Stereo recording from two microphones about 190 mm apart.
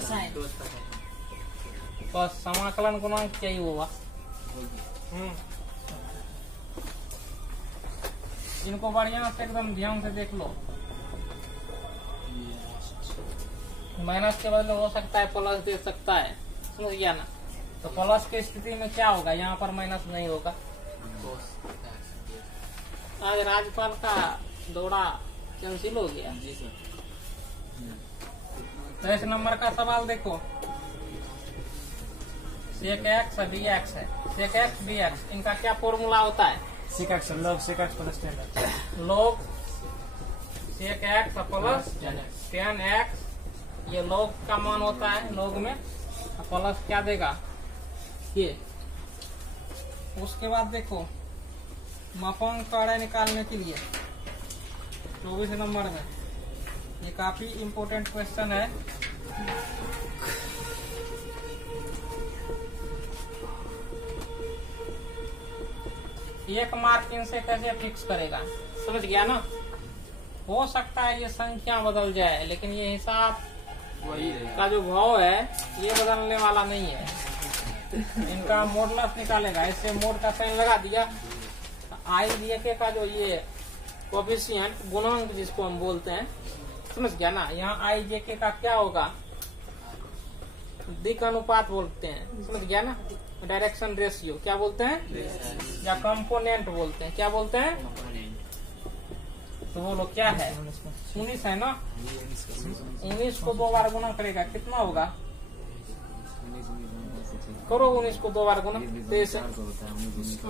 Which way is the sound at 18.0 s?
15° left (ahead or behind).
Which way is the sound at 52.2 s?
20° left (ahead or behind).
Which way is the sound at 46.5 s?
5° left (ahead or behind).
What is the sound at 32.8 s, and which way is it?
A woman's voice, 20° left (ahead or behind).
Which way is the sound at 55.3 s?
20° left (ahead or behind).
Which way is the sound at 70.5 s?
25° left (ahead or behind).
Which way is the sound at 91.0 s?
20° left (ahead or behind).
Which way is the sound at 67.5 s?
20° left (ahead or behind).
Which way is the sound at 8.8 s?
20° left (ahead or behind).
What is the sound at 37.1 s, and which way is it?
Speech, 25° right (ahead or behind).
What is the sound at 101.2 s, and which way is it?
Speech, 10° left (ahead or behind).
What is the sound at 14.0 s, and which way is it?
Speech, 20° left (ahead or behind).